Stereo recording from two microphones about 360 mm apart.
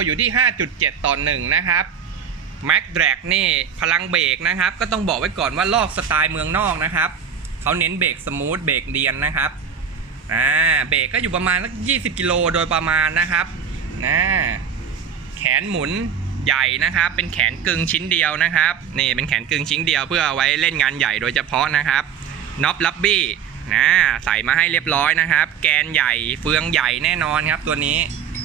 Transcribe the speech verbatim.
อยู่ที่ ห้าจุดเจ็ด ต่อหนึ่งนะครับแม็กแดรกนี่พลังเบรกนะครับก็ต้องบอกไว้ก่อนว่าลอกสไตล์เมืองนอกนะครับเขาเน้นเบรกสมูทเบรกเดียนนะครับอ่าเบรกก็อยู่ประมาณสักยี่สิบกิโลโดยประมาณนะครับนะแขนหมุนใหญ่นะครับเป็นแขนกึ่งชิ้นเดียวนะครับนี่เป็นแขนกึ่งชิ้นเดียวเพื่อเอาไว้เล่นงานใหญ่โดยเฉพาะนะครับน็อปลับบี้นะใส่มาให้เรียบร้อยนะครับแกนใหญ่เฟืองใหญ่แน่นอนครับตัวนี้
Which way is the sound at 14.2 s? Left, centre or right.
Right.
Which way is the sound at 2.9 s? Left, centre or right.
Right.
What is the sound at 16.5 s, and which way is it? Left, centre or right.
Speech, centre.